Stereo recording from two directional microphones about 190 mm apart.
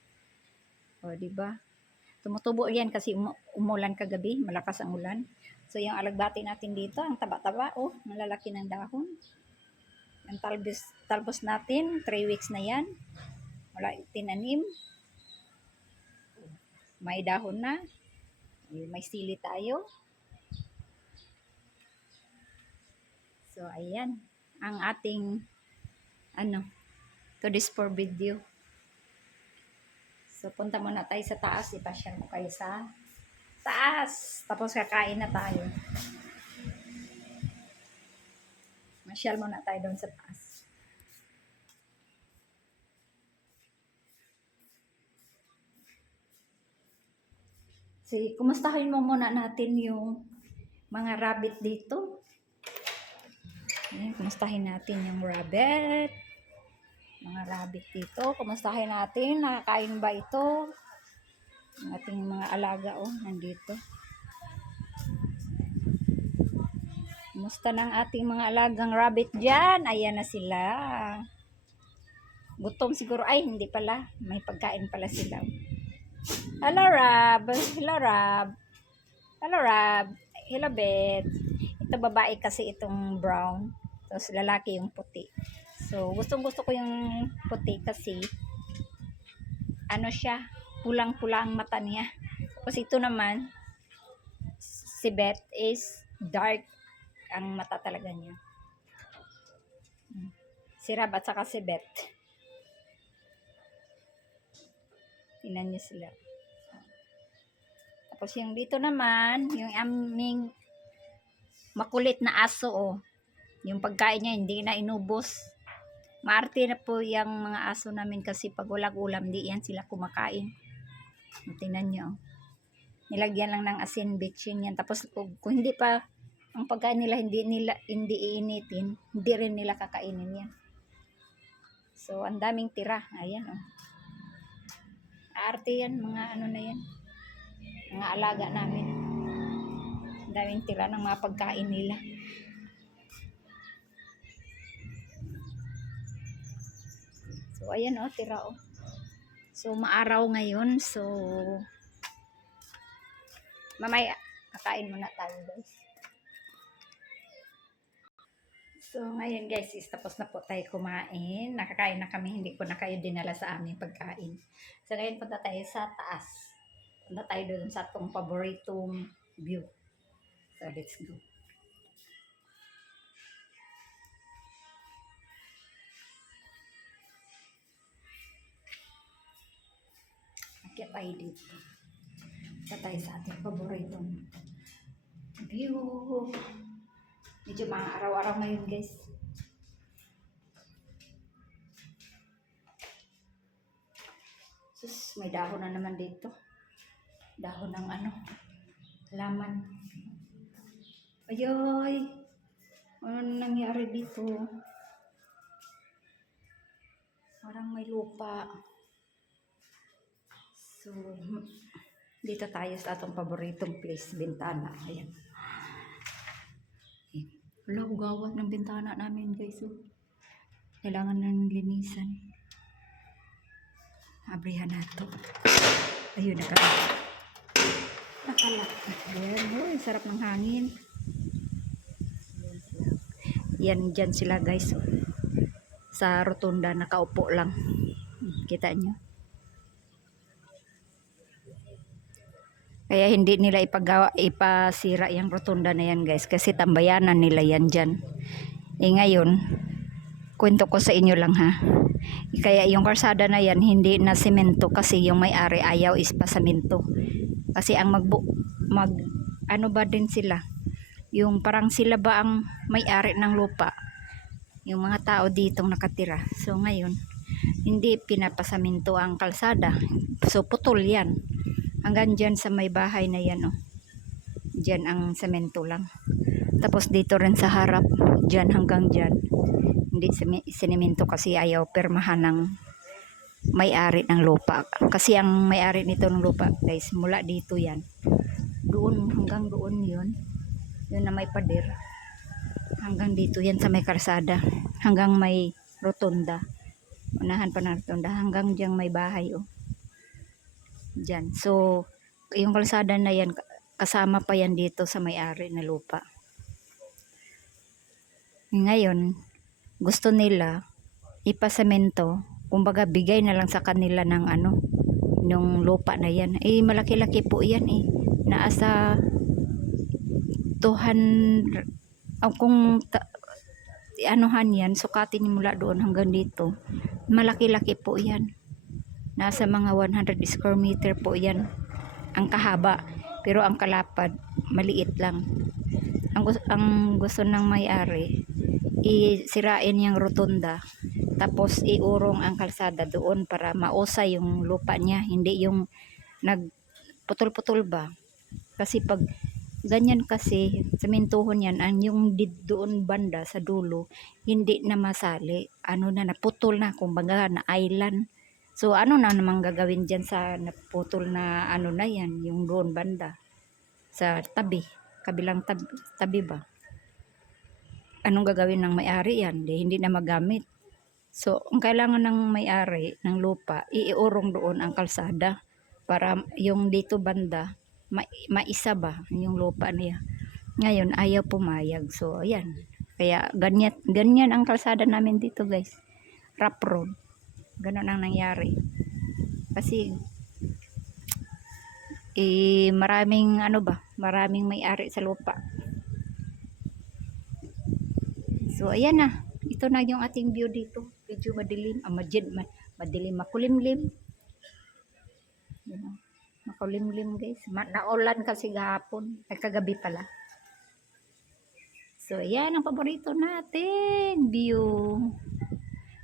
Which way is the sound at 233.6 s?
70° right (ahead or behind).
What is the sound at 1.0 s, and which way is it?
Speech, 5° right (ahead or behind).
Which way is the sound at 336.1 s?
45° right (ahead or behind).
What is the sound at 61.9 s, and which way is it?
A woman's voice, 30° right (ahead or behind).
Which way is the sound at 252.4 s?
75° right (ahead or behind).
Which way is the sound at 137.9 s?
20° left (ahead or behind).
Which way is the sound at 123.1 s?
15° right (ahead or behind).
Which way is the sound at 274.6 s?
45° right (ahead or behind).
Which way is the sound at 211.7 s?
Centre (ahead or behind).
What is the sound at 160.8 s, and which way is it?
A woman's voice, 5° right (ahead or behind).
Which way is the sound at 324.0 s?
50° right (ahead or behind).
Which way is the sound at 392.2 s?
65° right (ahead or behind).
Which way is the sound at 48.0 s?
20° right (ahead or behind).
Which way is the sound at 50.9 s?
10° right (ahead or behind).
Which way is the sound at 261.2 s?
70° right (ahead or behind).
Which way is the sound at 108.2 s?
25° left (ahead or behind).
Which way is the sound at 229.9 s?
45° right (ahead or behind).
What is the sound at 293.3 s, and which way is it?
Speech, 60° right (ahead or behind).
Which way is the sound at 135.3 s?
25° left (ahead or behind).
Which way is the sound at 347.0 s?
45° right (ahead or behind).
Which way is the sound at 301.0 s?
60° right (ahead or behind).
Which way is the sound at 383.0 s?
70° right (ahead or behind).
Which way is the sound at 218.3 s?
65° right (ahead or behind).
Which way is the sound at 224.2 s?
55° right (ahead or behind).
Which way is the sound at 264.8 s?
70° right (ahead or behind).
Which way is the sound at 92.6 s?
10° left (ahead or behind).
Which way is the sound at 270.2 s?
60° right (ahead or behind).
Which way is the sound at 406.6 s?
20° right (ahead or behind).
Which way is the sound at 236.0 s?
70° right (ahead or behind).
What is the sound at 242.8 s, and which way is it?
A woman's voice, 70° right (ahead or behind).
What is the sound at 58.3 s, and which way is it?
A woman's voice, 25° right (ahead or behind).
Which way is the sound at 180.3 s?
10° right (ahead or behind).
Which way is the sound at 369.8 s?
50° right (ahead or behind).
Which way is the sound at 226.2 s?
55° right (ahead or behind).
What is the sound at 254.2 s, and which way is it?
Speech, 65° right (ahead or behind).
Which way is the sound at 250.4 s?
70° right (ahead or behind).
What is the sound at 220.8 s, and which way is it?
A woman's voice, 40° right (ahead or behind).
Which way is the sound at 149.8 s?
55° left (ahead or behind).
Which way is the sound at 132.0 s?
5° left (ahead or behind).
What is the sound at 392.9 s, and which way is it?
Speech, 65° right (ahead or behind).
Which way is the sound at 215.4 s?
55° right (ahead or behind).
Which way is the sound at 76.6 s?
15° left (ahead or behind).